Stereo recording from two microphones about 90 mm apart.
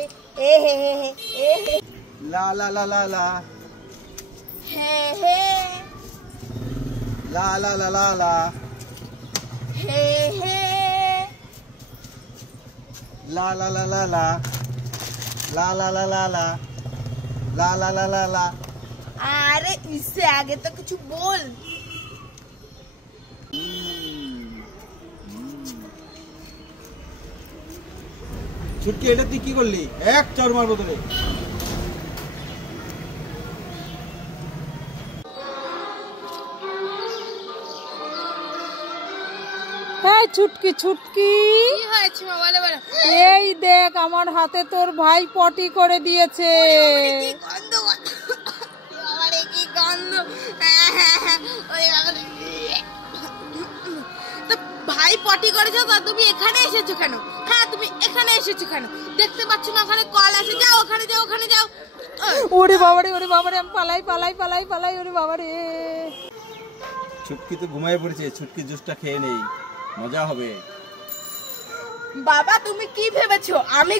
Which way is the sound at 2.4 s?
50° right (ahead or behind).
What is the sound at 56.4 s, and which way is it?
A woman's voice, 45° right (ahead or behind).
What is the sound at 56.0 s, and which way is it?
Speech, 70° right (ahead or behind).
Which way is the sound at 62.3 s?
40° right (ahead or behind).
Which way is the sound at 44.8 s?
50° right (ahead or behind).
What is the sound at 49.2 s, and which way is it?
Baby cry, 40° right (ahead or behind).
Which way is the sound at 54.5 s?
40° right (ahead or behind).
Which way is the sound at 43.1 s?
25° right (ahead or behind).